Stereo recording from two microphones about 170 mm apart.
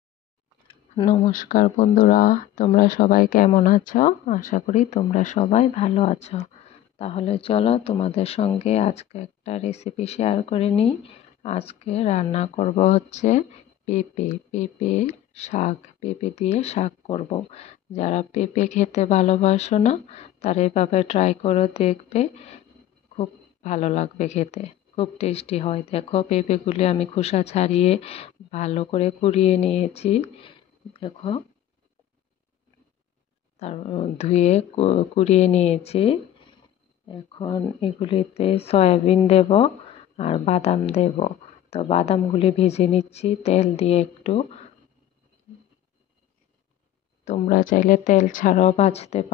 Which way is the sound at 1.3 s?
50° left (ahead or behind).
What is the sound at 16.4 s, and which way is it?
A woman's voice, 40° left (ahead or behind).